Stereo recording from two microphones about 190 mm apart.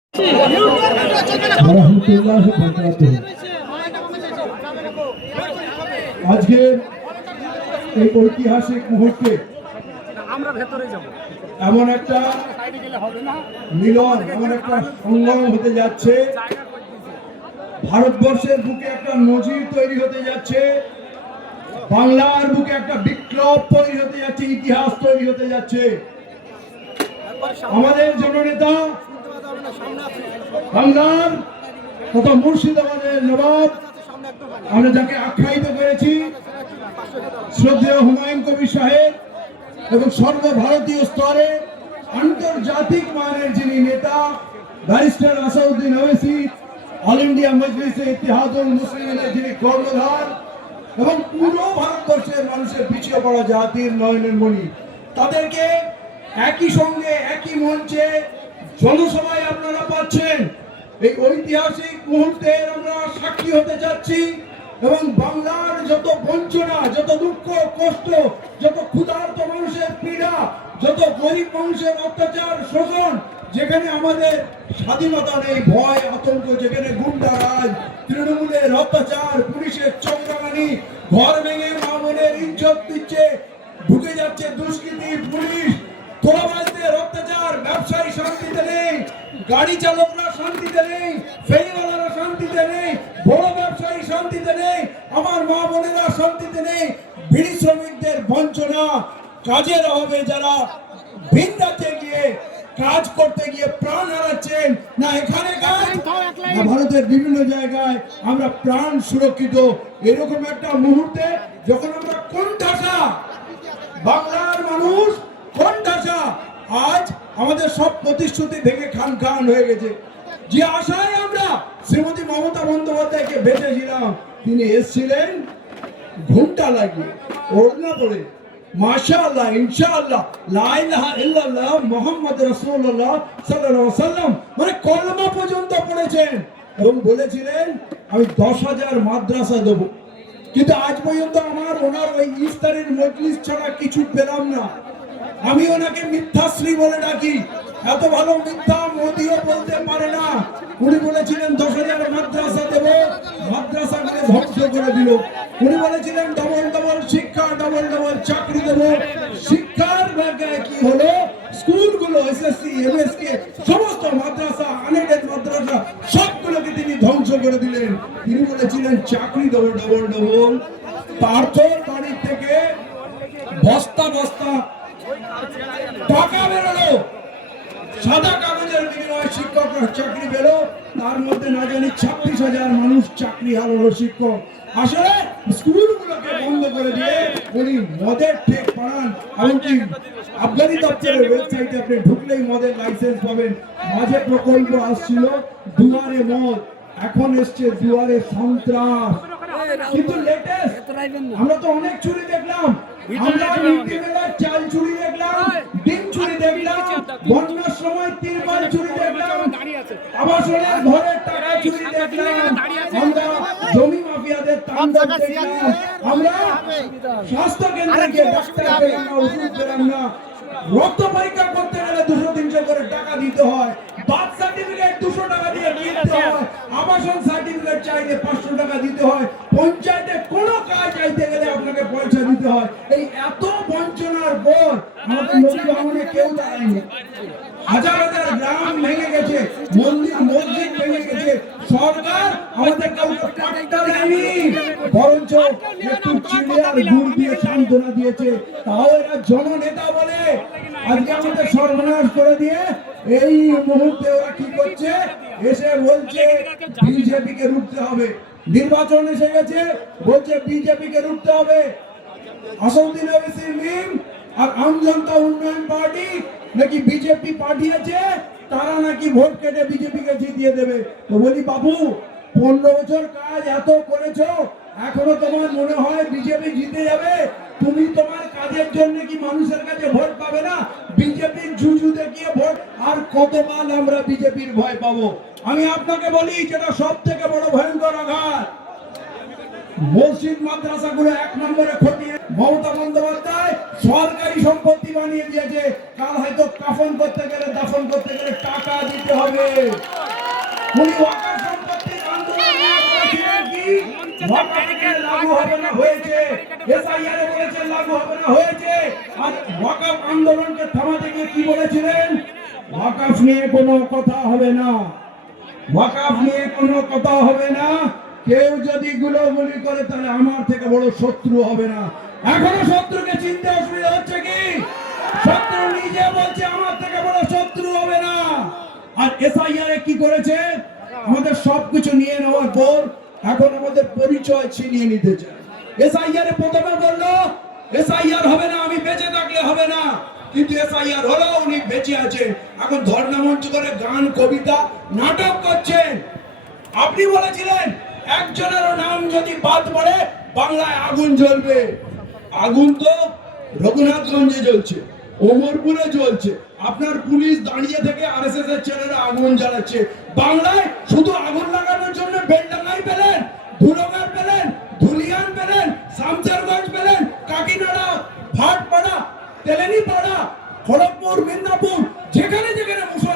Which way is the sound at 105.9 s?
35° right (ahead or behind).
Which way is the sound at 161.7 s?
60° right (ahead or behind).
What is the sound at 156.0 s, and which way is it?
A man's voice, 60° right (ahead or behind).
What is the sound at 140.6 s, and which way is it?
A man's voice, 60° right (ahead or behind).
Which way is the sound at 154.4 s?
60° left (ahead or behind).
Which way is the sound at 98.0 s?
40° right (ahead or behind).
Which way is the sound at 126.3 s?
60° right (ahead or behind).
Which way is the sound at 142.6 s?
60° right (ahead or behind).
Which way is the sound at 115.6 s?
65° right (ahead or behind).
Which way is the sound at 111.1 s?
60° right (ahead or behind).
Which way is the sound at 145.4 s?
65° right (ahead or behind).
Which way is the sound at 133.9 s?
60° right (ahead or behind).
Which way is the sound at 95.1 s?
60° right (ahead or behind).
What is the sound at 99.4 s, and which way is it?
A man's voice, 40° right (ahead or behind).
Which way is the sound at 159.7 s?
60° right (ahead or behind).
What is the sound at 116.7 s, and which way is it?
A man's voice, 60° right (ahead or behind).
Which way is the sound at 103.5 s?
50° right (ahead or behind).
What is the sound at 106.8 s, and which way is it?
A man's voice, 60° right (ahead or behind).